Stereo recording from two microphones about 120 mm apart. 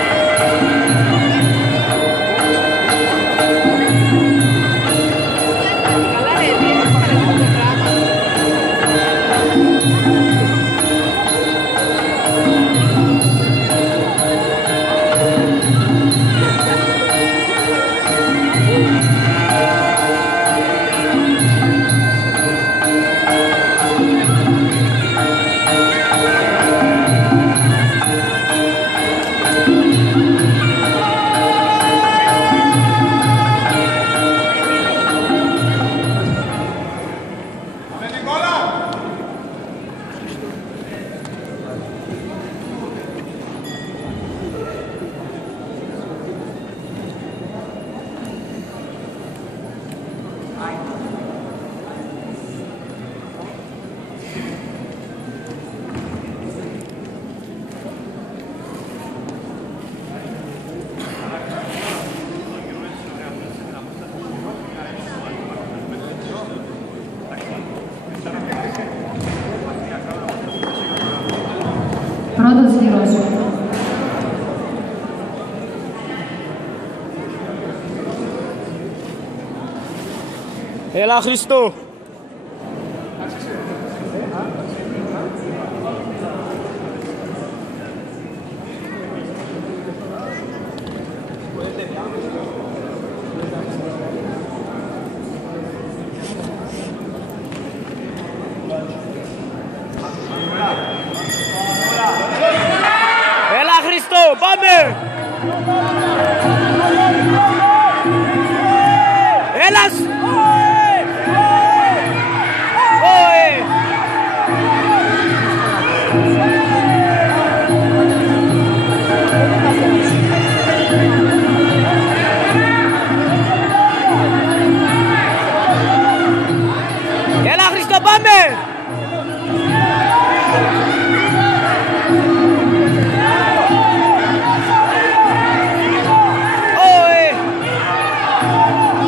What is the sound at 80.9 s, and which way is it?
Speech, 35° right (ahead or behind).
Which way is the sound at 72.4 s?
20° right (ahead or behind).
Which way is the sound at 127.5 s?
20° right (ahead or behind).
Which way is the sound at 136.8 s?
20° right (ahead or behind).